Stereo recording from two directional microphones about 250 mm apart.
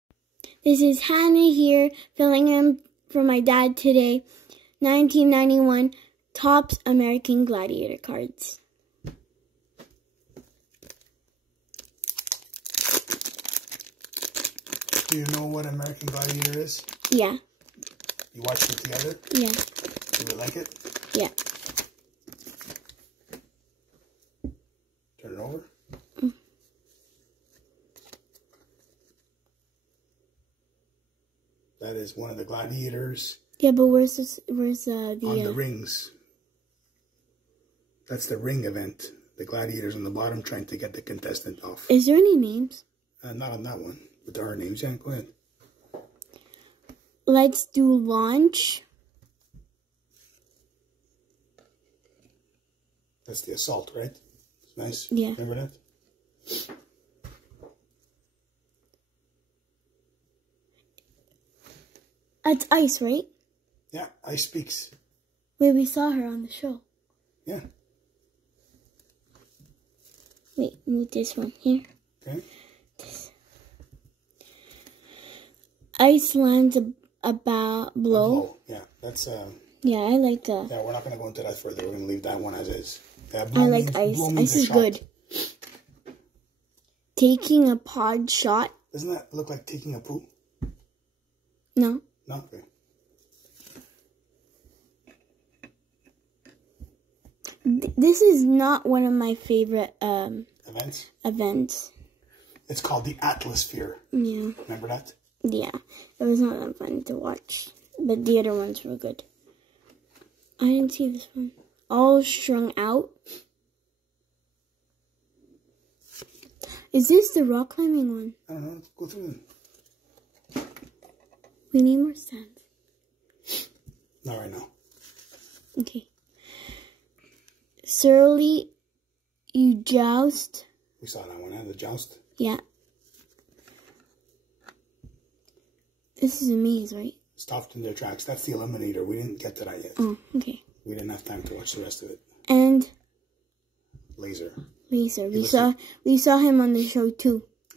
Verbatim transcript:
This is Hannah here, filling in for my dad today. nineteen ninety-one Topps American Gladiator cards. Do you know what American Gladiator is? Yeah. You watched it together? Yeah. Did you like it? Yeah. Turn it over. Mm. That is one of the gladiators. Yeah, but where's this, where's uh, the... On uh, the rings. That's the ring event. The gladiators on the bottom trying to get the contestant off. Is there any names? Uh, not on that one. But there are names. Yeah, go ahead. Let's do launch. That's the assault, right? It's nice. Yeah. Remember that? That's Ice, right? Yeah, Ice Speaks. Wait, we saw her on the show. Yeah. Wait, move this one here. Okay. This. Ice lands a, about blow. A blow. Yeah, that's... Uh, yeah, I like that. Yeah, we're not going to go into that further. We're going to leave that one as is. Yeah, I like means, Ice. Ice is shot. Good. Taking a pod shot. Doesn't that look like taking a poo? No. No? Okay. This is not one of my favorite um, events. Events. It's called the Atlasphere. Yeah. Remember that? Yeah. It was not that fun to watch. But the other ones were good. I didn't see this one. All Strung Out. Is this the rock climbing one? I don't know. Let's go through them. We need more stands. Not right now. Okay. Surly, You Joust. We saw that one, huh? The Joust? Yeah. This is a maze, right? Stopped in their tracks. That's the Eliminator. We didn't get to that yet. Oh, okay. We didn't have time to watch the rest of it. And Laser. Laser. We saw we saw him on the show too.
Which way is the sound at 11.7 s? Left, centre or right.
Centre.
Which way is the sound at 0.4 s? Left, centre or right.
Centre.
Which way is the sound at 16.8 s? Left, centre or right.
Centre.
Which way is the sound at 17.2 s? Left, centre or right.
Right.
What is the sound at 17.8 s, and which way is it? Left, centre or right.
Crumpling, centre.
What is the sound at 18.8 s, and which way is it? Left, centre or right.
Speech, centre.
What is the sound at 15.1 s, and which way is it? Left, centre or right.
Speech, centre.